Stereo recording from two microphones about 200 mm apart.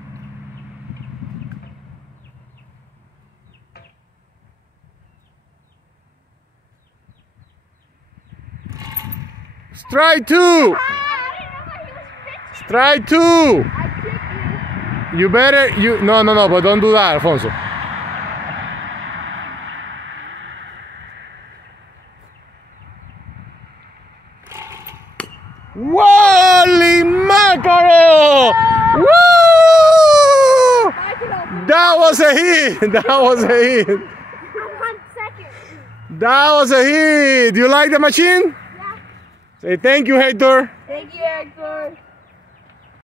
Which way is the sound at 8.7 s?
20° right (ahead or behind).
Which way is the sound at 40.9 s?
20° right (ahead or behind).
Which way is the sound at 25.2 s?
5° left (ahead or behind).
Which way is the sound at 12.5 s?
Centre (ahead or behind).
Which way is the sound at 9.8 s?
10° right (ahead or behind).